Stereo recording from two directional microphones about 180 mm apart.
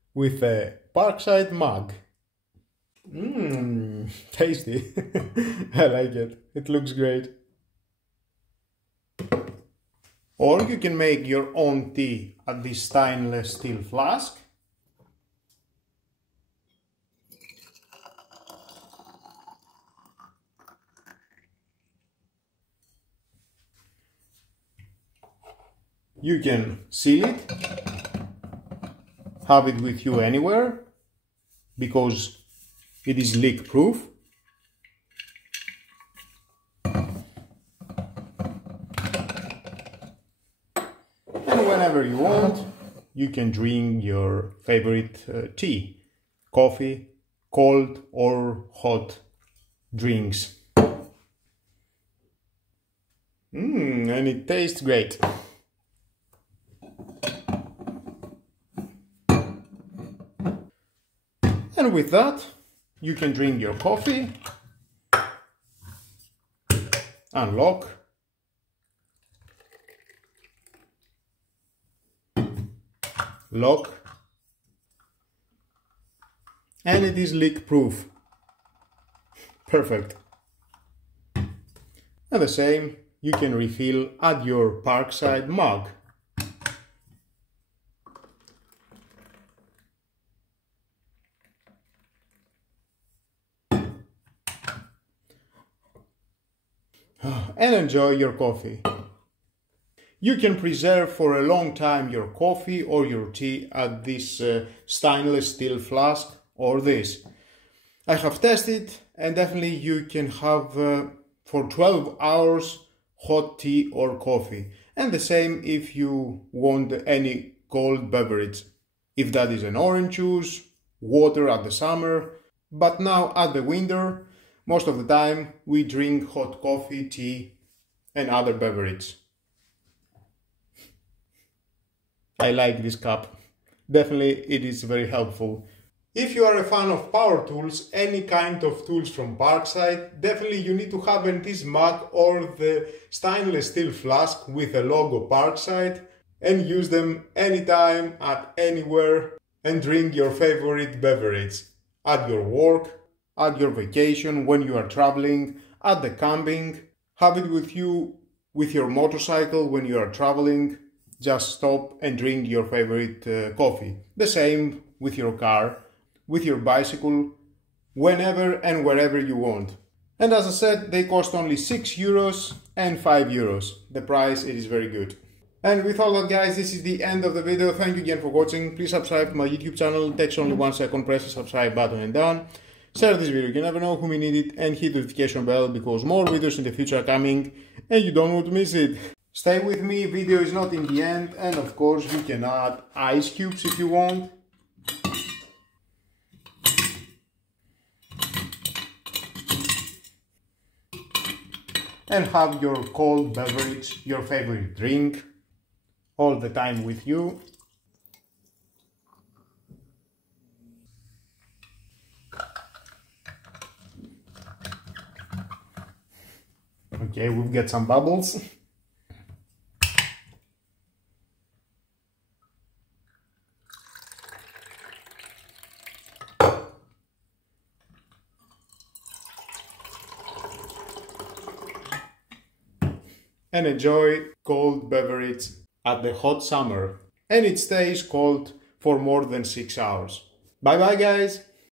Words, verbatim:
with a Parkside mug. Mmm, tasty. I like it. It looks great. Or you can make your own tea at this stainless steel flask. You can seal it, have it with you anywhere, because it is leak proof. And whenever you want, you can drink your favorite uh, tea, coffee, cold or hot drinks. Mmm, and it tastes great. And with that, you can drink your coffee, unlock, lock, and it is leak proof. Perfect. And the same, you can refill at your Parkside mug. And enjoy your coffee. You can preserve for a long time your coffee or your tea at this uh, stainless steel flask or this. I have tested, and definitely you can have uh, for twelve hours hot tea or coffee. And the same if you want any cold beverage. If that is an orange juice, water at the summer, but now at the winter, most of the time we drink hot coffee, tea and other beverages. I like this cup. Definitely it is very helpful. If you are a fan of power tools, any kind of tools from Parkside, definitely you need to have this mug or the stainless steel flask with the logo Parkside and use them anytime, at anywhere, and drink your favorite beverage. At your work, at your vacation, when you are traveling, at the camping, have it with you with your motorcycle when you are traveling. Just stop and drink your favorite uh, coffee. The same with your car, with your bicycle, whenever and wherever you want. And as I said, they cost only six euros and five euros. The price, it is very good. And with all that, guys, this is the end of the video. Thank you again for watching. Please subscribe to my YouTube channel. It takes only one second. Press the subscribe button and done. Share this video, you never know who may need it, and hit the notification bell because more videos in the future are coming and you don't want to miss it. Stay with me, video is not in the end, and of course you can add ice cubes if you want. And have your cold beverage, your favorite drink, all the time with you. Okay, we'll get some bubbles. And enjoy cold beverage at the hot summer. And it stays cold for more than six hours. Bye bye, guys!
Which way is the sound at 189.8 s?
10° right (ahead or behind).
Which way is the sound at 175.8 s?
40° right (ahead or behind).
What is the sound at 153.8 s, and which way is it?
Speech, 35° right (ahead or behind).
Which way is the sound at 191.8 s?
40° right (ahead or behind).